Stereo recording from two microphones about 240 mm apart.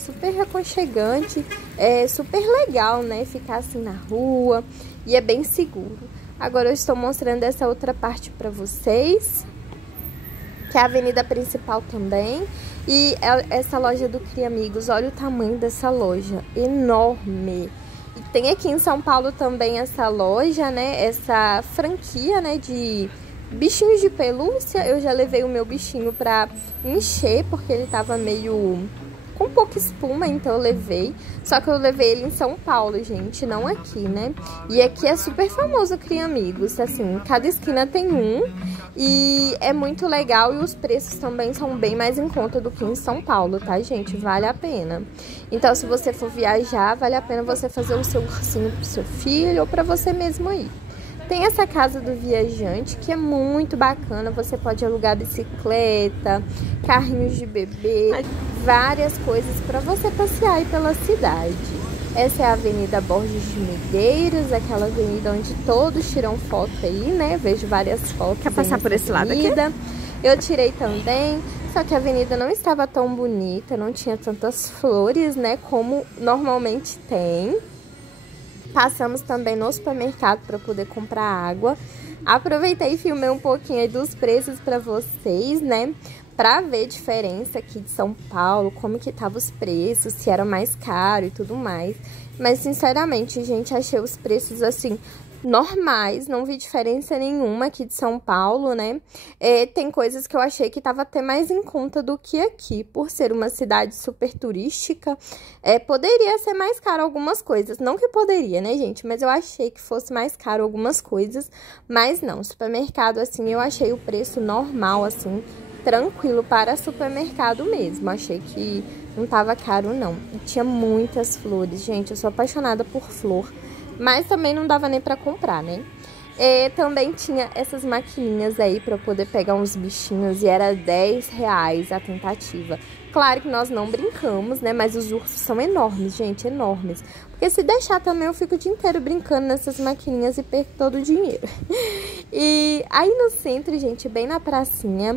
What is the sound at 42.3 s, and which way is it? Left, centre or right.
A woman's voice, centre.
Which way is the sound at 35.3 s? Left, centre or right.
Centre.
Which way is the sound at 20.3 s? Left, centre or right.
Centre.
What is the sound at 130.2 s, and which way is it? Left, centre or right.
A woman's voice, centre.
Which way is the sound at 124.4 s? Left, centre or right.
Centre.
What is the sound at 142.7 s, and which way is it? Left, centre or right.
A woman's voice, centre.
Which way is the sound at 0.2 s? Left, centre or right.
Centre.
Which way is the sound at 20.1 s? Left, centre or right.
Centre.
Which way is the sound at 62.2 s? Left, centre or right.
Centre.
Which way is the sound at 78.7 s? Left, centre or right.
Centre.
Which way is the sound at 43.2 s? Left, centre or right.
Centre.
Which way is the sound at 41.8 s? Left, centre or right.
Centre.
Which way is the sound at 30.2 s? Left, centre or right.
Centre.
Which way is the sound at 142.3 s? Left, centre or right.
Centre.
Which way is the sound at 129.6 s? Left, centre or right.
Centre.